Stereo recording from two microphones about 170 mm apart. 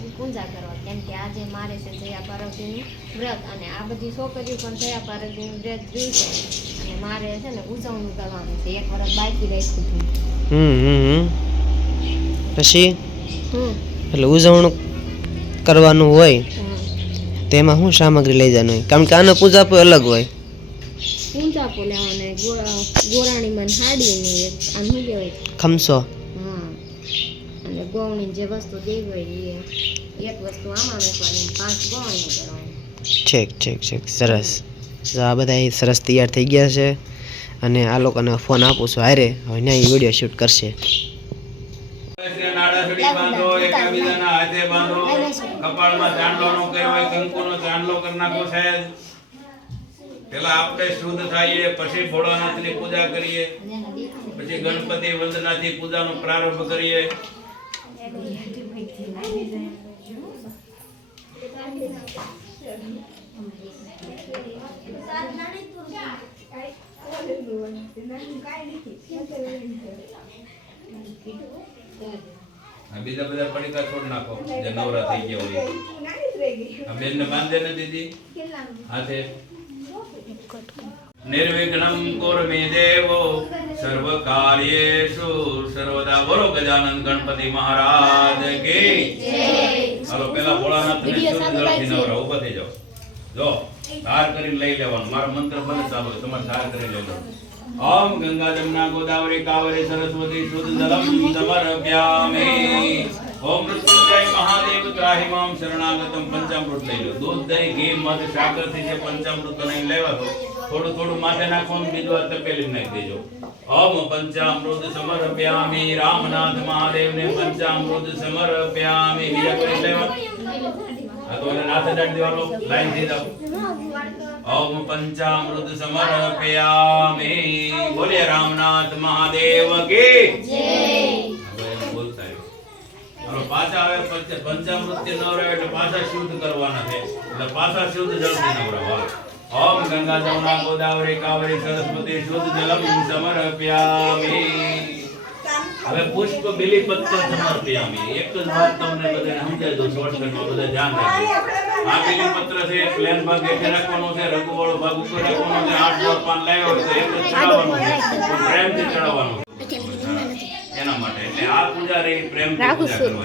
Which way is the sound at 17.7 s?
30° left (ahead or behind).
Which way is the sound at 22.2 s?
35° right (ahead or behind).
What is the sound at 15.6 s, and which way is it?
Speech, 5° left (ahead or behind).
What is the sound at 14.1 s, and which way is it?
Speech, 5° right (ahead or behind).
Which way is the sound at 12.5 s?
Centre (ahead or behind).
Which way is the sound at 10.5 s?
5° left (ahead or behind).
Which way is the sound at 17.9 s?
15° left (ahead or behind).